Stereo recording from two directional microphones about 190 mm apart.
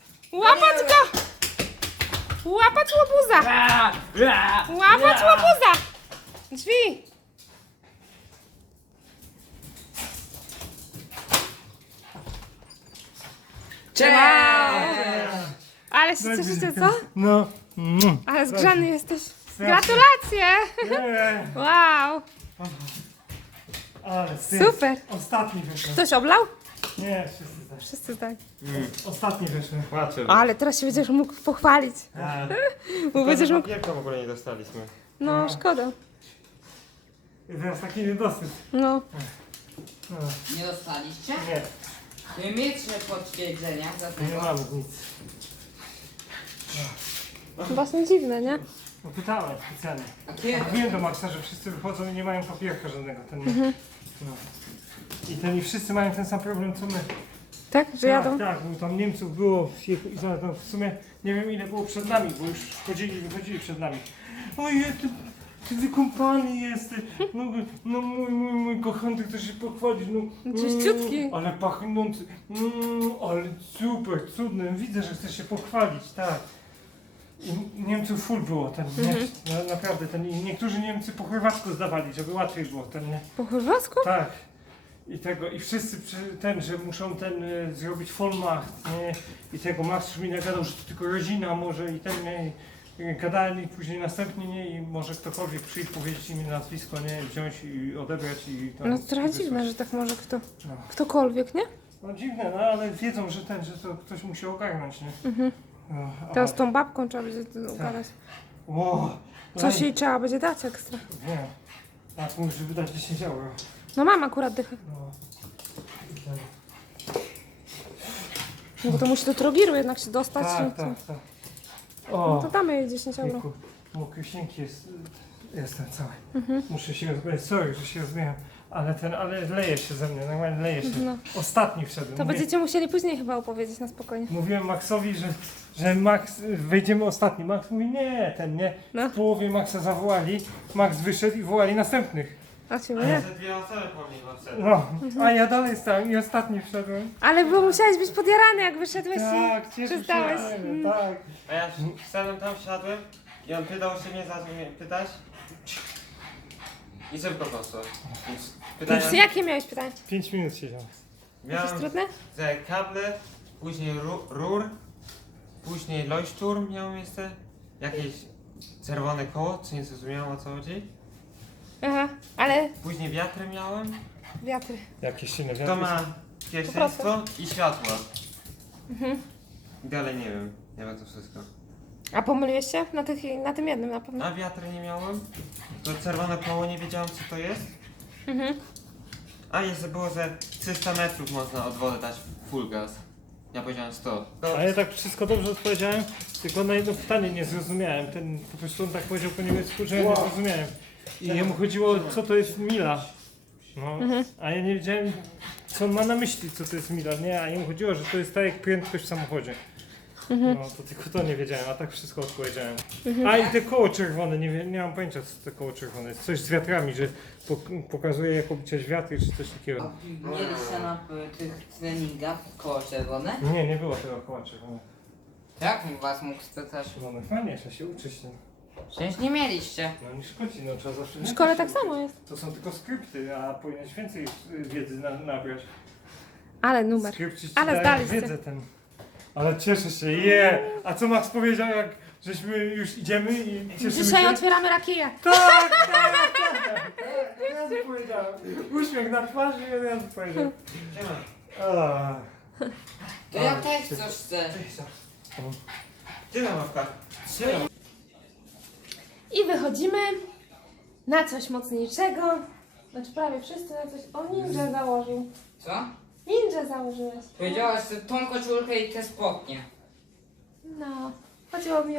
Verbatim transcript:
Łapać go! Łapać łobuza! Łapać łobuza! Drzwi! Cześć! Ale się cieszycie, co? No. Ale zgrzany jesteś. Gratulacje! Wow! Ale super! Ostatni wyszedł. Ktoś oblał? Nie, wszyscy tak. Wszyscy tak. Mm. Ostatni wyszły. Ale teraz się będziesz mógł pochwalić. Tak. Bo będziesz mógł... Papierka w ogóle nie dostaliśmy. No, szkoda. I teraz taki niedosyt. No. no. Nie dostaliście? Nie. Nie mieliśmy potwierdzenia za tego. Nie mamy nic. No. Właśnie dziwne, nie? No pytałem specjalnie. A kiedy? Wiem do Maxa, że wszyscy wychodzą i nie mają papierka żadnego. Ten... Mhm. No. I ten i wszyscy mają ten sam problem co my. Tak? Że jadą? Tak, tak, bo tam Niemców było i tam w sumie nie wiem ile było przed nami, bo już wchodzili, wychodzili przed nami. Ojej, ty, ty wykąpany jesteś. No, no mój, mój, mój kochany, chcesz się pochwalić. No, czyściutki. Ale pachnący. Mm, ale super, cudny. Widzę, że chcesz się pochwalić, tak. I Niemców full było ten, nie? Mhm. No, naprawdę ten. I niektórzy Niemcy po chorwacku zdawali, żeby łatwiej było ten, nie? Po chorwacku? Tak. I tego, i wszyscy ten, że muszą ten y, zrobić Vollmacht, nie? I tego Max mi nagadał, że to tylko rodzina może i ten, nie? I gadali później następnie, nie? I może ktokolwiek przyjść, powiedzieć imię, nazwisko, nie? Wziąć i odebrać i tam... No to trochę dziwne, że tak może kto, no. Ktokolwiek, nie? No dziwne, no ale wiedzą, że ten, że to ktoś musi ogarnąć, nie? Mhm. No, teraz z tą babką trzeba będzie to ugadać. Wow. Coś jej trzeba będzie dać ekstra. Nie. A tu musisz wydać dziesięć euro. No mam akurat dychę. No. No bo to musi do Trogiru jednak się dostać. Tak, tak, tak. O, no to damy jej dziesięć euro. Mokrysienki jest, jestem cały. Mhm. Muszę się rozbierać, sorry, że się rozbieram. Ale ten, ale leje się ze mnie, normalnie leje się. No. Ostatni wszedłem. To Mówię, będziecie musieli później chyba opowiedzieć na spokojnie. Mówiłem Maxowi, że, że Max, wejdziemy ostatni. Max mówi nie, ten nie. No. W połowie Maxa zawołali, Max wyszedł i wołali następnych. A cię nie? No, mhm. A ja dalej stałem i ostatni wszedłem. Ale bo musiałeś być podjarany jak wyszedłeś tak, i przestałeś. Mm. Tak, a ja wszedłem tam, siadłem i on pytał się mnie, zaczął mnie pytać. I szybko poszło. Pytania... Jakie miałeś pytania? Pięć minut siedział. Miałem trudne? Ze kable, później rur, później Leuchtturm miałem jeszcze, jakieś czerwone koło, co nie zrozumiałem o co chodzi. Aha, ale... Później wiatry miałem. Wiatry. Jakieś silne wiatry? To ma pierwszeństwo i światło. Mhm. I dalej nie wiem, nie wiem to wszystko. A pomyliłeś się? Na, tych, na tym jednym na pewno? A wiatry nie miałem. To czerwone koło nie wiedziałem co to jest. Mhm. A jeszcze było, że trzysta metrów można od wody dać full gas. Ja powiedziałem sto. To... A ja tak wszystko dobrze odpowiedziałem, tylko na jedno pytanie nie zrozumiałem. Ten po prostu on tak powiedział po niemiecku, że ja wow. nie zrozumiałem. I jemu chodziło co to jest mila. No, mhm. A ja nie wiedziałem co on ma na myśli co to jest mila, nie? A jemu chodziło, że to jest tak jak prędkość w samochodzie. Mhm. No to tylko to nie wiedziałem, a tak wszystko odpowiedziałem. Mhm. A i te koło czerwone, nie, nie mam pojęcia co to koło czerwone jest. Coś z wiatrami, że pokazuje jak obliczać wiatry czy coś takiego. A mieliście na tych treningach koło czerwone? Nie, nie było tego koła czerwone. Jak mi was mógł spytać? No, no fajnie, trzeba się uczyć. No. Przecież nie mieliście. No nie szkodzi, no trzeba zawsze... W szkole tak samo jest. To są tylko skrypty, a powinieneś więcej wiedzy na, nabrać. Ale numer. Skrypci ci ale zdaliście. Wiedzę ten. Ale cieszę się, je! Yeah. A co Max powiedział, jak żeśmy już idziemy i cieszymy Dzisiaj się? otwieramy rakiję. Tak, tak, tak. Ja powiedziałem. Uśmiech na twarzy i ja powiedział. To ja też coś chcę. Gdzie na ławka? I wychodzimy na coś mocniejszego. Znaczy prawie wszyscy na coś... O, ninja założył. Co? Ninja założyłeś. Powiedziałaś, że tą koszulkę i te spodnie. No, chodziło mi o...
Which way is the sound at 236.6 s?
Centre (ahead or behind).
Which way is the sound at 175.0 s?
35° left (ahead or behind).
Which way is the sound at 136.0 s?
Centre (ahead or behind).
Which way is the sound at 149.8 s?
5° left (ahead or behind).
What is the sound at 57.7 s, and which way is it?
Speech, 10° left (ahead or behind).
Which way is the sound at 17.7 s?
55° left (ahead or behind).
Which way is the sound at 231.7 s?
5° left (ahead or behind).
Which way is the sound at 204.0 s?
15° left (ahead or behind).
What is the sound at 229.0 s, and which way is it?
Speech, centre (ahead or behind).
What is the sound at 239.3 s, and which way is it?
Speech, 25° right (ahead or behind).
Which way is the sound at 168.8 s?
Centre (ahead or behind).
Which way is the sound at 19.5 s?
10° left (ahead or behind).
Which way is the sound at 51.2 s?
5° right (ahead or behind).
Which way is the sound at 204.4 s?
5° left (ahead or behind).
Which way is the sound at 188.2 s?
5° left (ahead or behind).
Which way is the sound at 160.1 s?
45° right (ahead or behind).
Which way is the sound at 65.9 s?
5° left (ahead or behind).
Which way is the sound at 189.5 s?
Centre (ahead or behind).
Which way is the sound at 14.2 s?
5° left (ahead or behind).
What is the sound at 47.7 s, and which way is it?
A woman's voice, 20° right (ahead or behind).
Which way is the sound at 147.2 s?
15° left (ahead or behind).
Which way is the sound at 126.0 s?
10° left (ahead or behind).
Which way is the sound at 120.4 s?
Centre (ahead or behind).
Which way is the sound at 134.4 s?
15° right (ahead or behind).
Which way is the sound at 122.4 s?
15° left (ahead or behind).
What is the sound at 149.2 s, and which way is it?
Speech, 45° right (ahead or behind).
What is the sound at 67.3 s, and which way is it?
Speech, centre (ahead or behind).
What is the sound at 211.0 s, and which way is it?
Speech, 5° right (ahead or behind).